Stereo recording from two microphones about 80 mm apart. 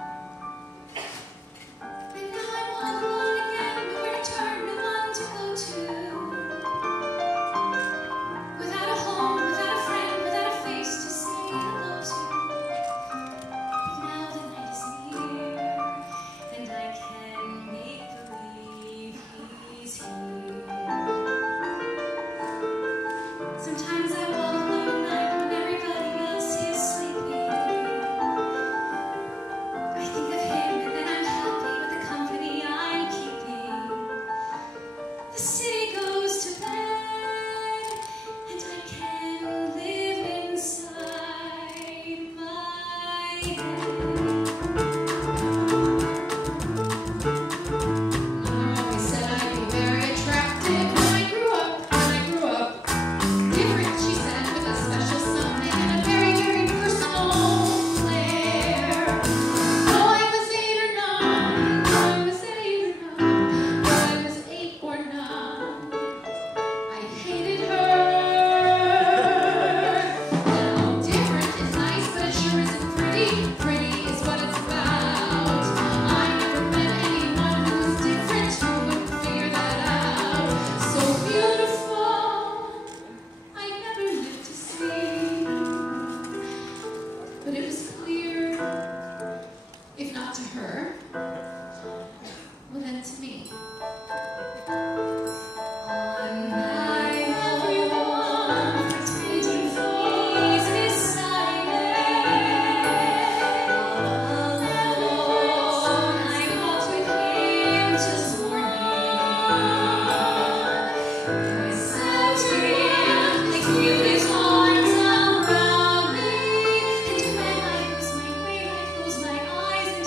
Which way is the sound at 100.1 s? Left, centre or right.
Centre.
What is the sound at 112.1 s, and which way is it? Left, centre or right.
Music, centre.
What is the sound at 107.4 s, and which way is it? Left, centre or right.
Music, centre.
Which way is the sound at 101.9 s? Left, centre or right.
Centre.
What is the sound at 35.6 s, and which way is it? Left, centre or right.
Female singing, centre.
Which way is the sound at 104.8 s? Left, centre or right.
Centre.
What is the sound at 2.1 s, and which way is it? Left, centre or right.
Music, centre.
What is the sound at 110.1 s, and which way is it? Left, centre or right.
Music, centre.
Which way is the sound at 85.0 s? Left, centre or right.
Left.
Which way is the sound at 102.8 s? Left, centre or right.
Centre.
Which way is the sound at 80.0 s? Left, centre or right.
Centre.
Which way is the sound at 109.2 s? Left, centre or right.
Centre.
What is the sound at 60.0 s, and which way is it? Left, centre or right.
Music, centre.